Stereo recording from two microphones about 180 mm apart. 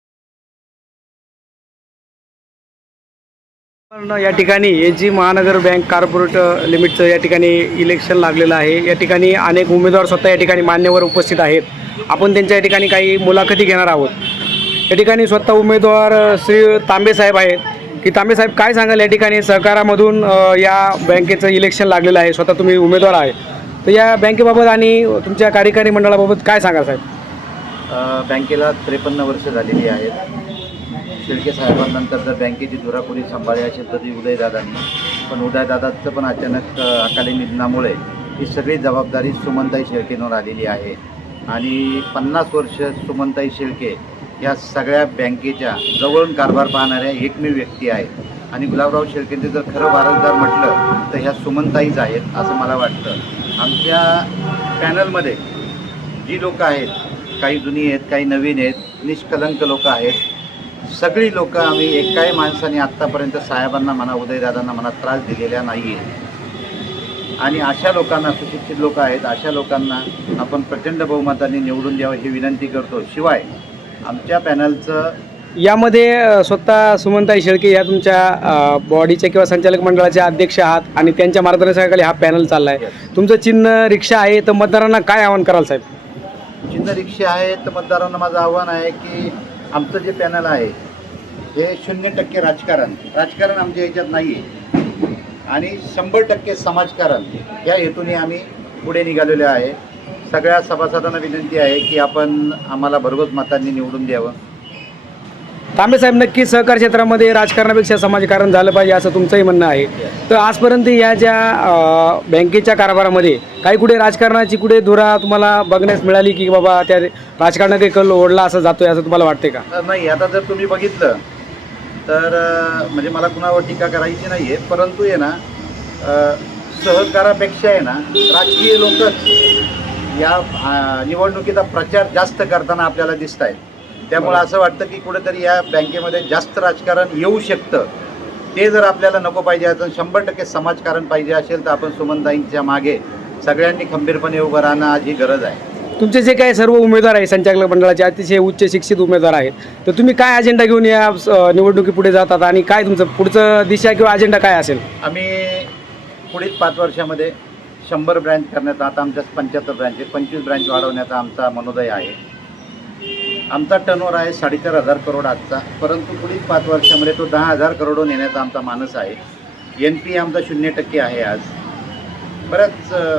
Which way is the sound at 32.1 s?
15° left (ahead or behind).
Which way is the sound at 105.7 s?
5° left (ahead or behind).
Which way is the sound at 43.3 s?
10° left (ahead or behind).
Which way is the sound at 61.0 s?
5° left (ahead or behind).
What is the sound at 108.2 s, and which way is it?
Speech, 5° left (ahead or behind).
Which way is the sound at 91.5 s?
25° left (ahead or behind).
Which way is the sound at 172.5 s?
5° left (ahead or behind).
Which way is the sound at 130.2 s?
15° left (ahead or behind).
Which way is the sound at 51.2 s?
Centre (ahead or behind).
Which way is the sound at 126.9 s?
10° left (ahead or behind).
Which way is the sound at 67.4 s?
10° left (ahead or behind).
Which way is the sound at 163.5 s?
5° left (ahead or behind).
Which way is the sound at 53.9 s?
20° right (ahead or behind).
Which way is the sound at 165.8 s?
25° left (ahead or behind).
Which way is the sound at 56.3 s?
Centre (ahead or behind).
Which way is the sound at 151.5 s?
5° left (ahead or behind).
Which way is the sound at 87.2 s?
5° left (ahead or behind).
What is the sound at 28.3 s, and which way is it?
Speech, 10° left (ahead or behind).